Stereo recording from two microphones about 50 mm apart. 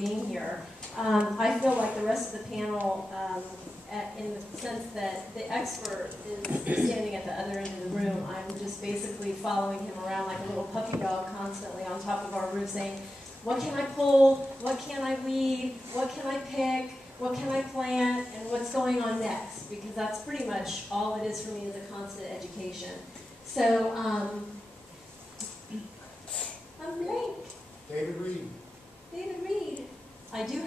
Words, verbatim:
being here. Um, I feel like the rest of the panel, um, at, in the sense that the expert is standing at the other end of the room, I'm just basically following him around like a little puppy dog constantly on top of our roof saying, what can I pull, what can I weed, what can I pick, what can I plant, and what's going on next? Because that's pretty much all it is for me, is a constant education. So, um, I'm blank. David Reed. David Reed. I do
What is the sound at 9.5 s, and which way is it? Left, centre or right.
A woman's voice, centre.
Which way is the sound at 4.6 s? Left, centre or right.
Centre.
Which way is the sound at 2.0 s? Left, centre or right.
Centre.